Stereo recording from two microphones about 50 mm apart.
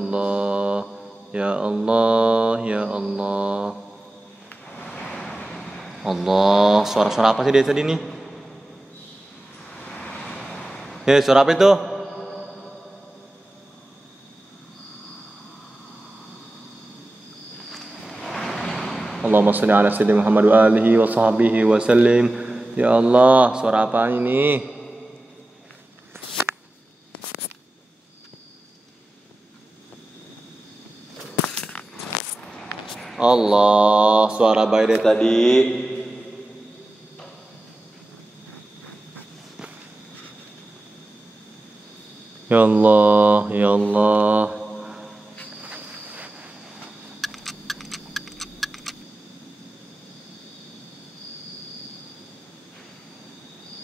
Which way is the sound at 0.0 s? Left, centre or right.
Right.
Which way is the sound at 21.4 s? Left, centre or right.
Right.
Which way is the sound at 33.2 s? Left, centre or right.
Centre.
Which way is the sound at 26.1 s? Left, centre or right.
Right.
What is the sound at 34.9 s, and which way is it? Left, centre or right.
Mantra, centre.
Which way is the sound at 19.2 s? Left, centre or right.
Right.